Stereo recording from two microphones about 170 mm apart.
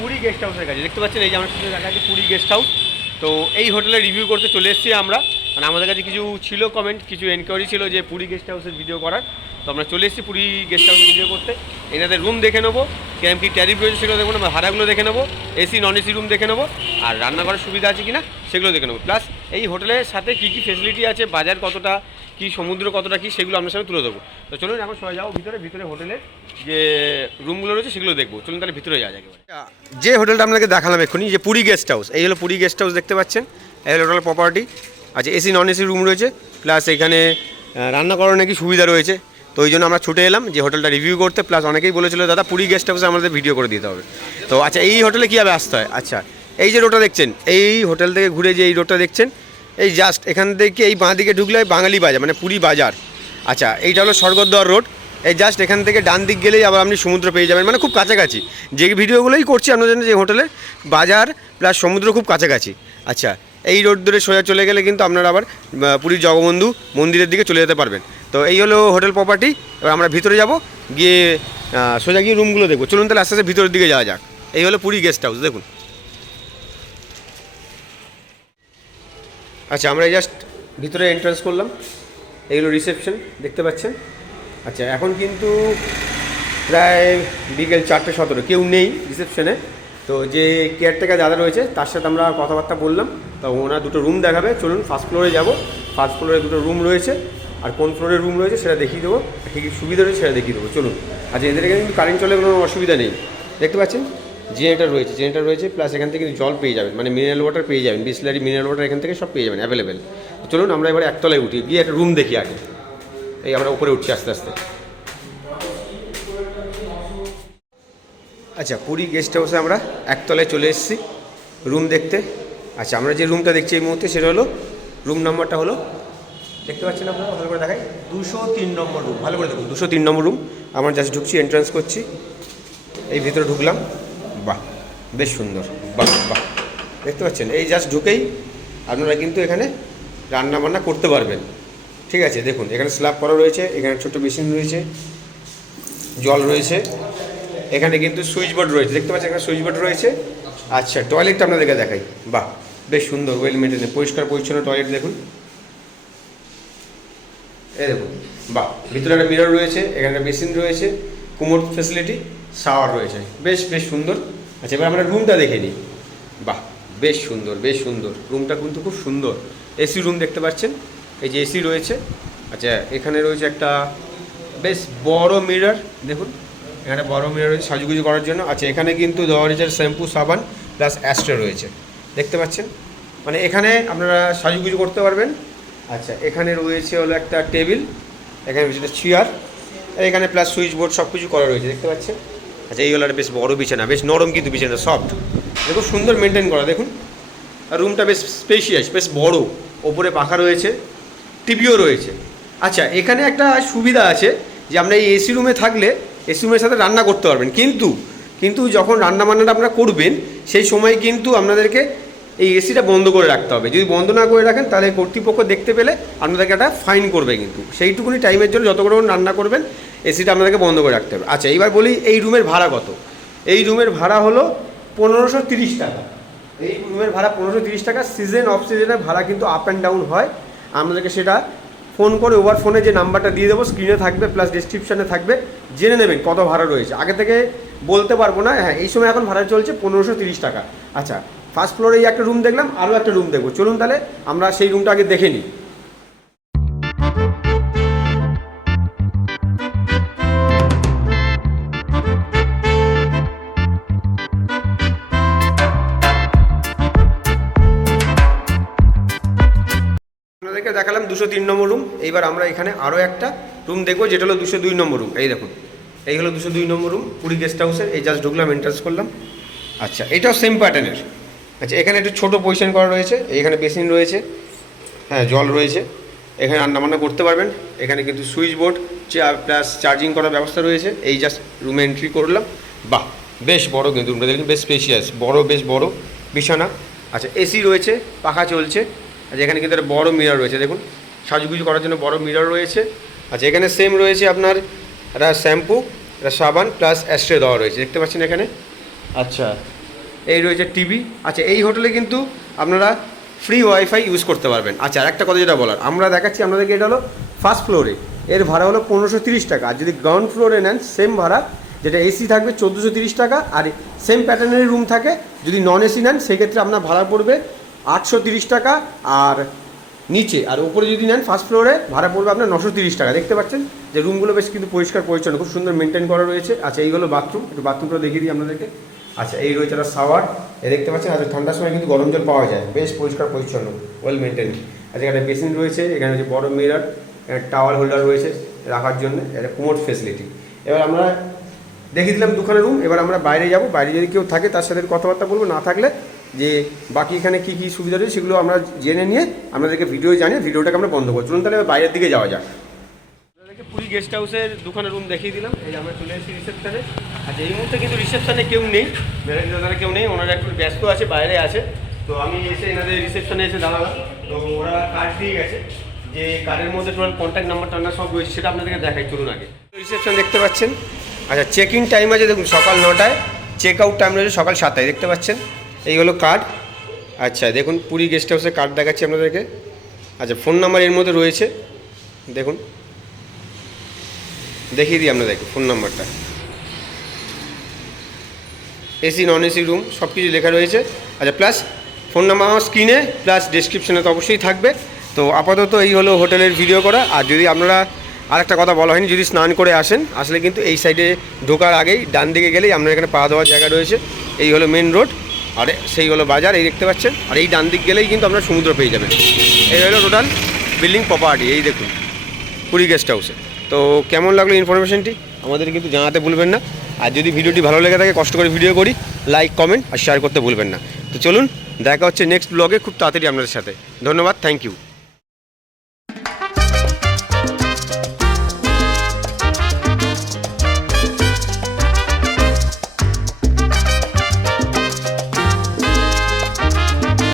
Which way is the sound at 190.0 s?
Centre (ahead or behind).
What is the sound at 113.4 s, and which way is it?
Speech, 5° right (ahead or behind).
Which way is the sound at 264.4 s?
25° left (ahead or behind).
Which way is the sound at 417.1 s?
5° right (ahead or behind).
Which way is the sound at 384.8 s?
5° left (ahead or behind).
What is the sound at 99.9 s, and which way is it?
A man's voice, 5° left (ahead or behind).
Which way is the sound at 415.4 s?
40° right (ahead or behind).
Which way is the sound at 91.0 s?
5° left (ahead or behind).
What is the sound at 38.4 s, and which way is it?
Speech, 30° left (ahead or behind).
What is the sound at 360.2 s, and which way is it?
Speech, 15° right (ahead or behind).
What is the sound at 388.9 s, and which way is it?
A man's voice, centre (ahead or behind).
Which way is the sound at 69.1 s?
5° left (ahead or behind).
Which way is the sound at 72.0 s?
35° left (ahead or behind).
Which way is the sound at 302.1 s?
10° left (ahead or behind).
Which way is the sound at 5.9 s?
10° right (ahead or behind).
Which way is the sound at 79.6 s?
5° left (ahead or behind).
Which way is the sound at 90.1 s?
20° left (ahead or behind).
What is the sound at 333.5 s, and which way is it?
A man's voice, 10° left (ahead or behind).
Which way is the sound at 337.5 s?
5° left (ahead or behind).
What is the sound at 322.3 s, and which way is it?
Speech, 15° right (ahead or behind).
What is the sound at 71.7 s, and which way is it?
Mantra, 20° left (ahead or behind).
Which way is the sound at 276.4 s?
10° left (ahead or behind).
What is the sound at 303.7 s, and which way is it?
A man's voice, 15° left (ahead or behind).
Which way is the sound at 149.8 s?
15° left (ahead or behind).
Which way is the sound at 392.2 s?
5° left (ahead or behind).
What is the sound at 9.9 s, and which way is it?
Speech, 10° right (ahead or behind).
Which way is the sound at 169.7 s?
10° left (ahead or behind).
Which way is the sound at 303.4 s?
25° left (ahead or behind).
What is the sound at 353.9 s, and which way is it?
Speech, 10° right (ahead or behind).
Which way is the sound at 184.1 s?
5° left (ahead or behind).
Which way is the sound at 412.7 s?
15° left (ahead or behind).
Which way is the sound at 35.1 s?
10° left (ahead or behind).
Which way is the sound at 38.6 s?
15° left (ahead or behind).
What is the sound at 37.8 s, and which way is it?
Speech, 45° left (ahead or behind).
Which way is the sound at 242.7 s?
25° right (ahead or behind).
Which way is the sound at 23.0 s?
15° right (ahead or behind).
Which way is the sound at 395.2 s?
15° left (ahead or behind).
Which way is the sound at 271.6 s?
15° left (ahead or behind).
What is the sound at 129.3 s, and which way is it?
A man's voice, centre (ahead or behind).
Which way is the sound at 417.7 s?
10° left (ahead or behind).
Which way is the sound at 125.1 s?
5° left (ahead or behind).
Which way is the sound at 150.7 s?
25° left (ahead or behind).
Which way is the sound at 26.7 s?
10° right (ahead or behind).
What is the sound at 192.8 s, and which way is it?
Speech, 5° left (ahead or behind).